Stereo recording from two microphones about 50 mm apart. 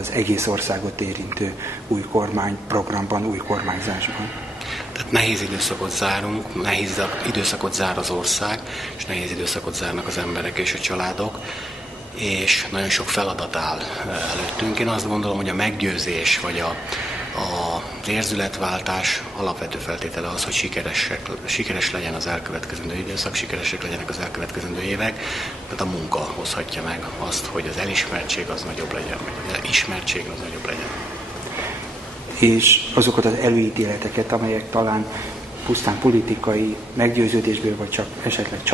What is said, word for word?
az egész országot érintő új kormányprogramban, új kormányzásban. Tehát nehéz időszakot zárunk, nehéz időszakot zár az ország, és nehéz időszakot zárnak az emberek és a családok, és nagyon sok feladat áll előttünk. Én azt gondolom, hogy a meggyőzés, vagy a, a, az érzületváltás alapvető feltétele az, hogy sikeresek, sikeres legyen az elkövetkezendő időszak, sikeresek legyenek az elkövetkezendő évek. Tehát a munka hozhatja meg azt, hogy az elismertség az nagyobb legyen, vagy az ismertség az nagyobb legyen. És azokat az előítéleteket, amelyek talán pusztán politikai meggyőződésből, vagy csak esetleg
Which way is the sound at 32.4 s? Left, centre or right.
Right.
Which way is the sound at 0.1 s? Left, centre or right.
Right.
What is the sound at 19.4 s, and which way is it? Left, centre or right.
A man's voice, centre.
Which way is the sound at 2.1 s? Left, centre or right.
Right.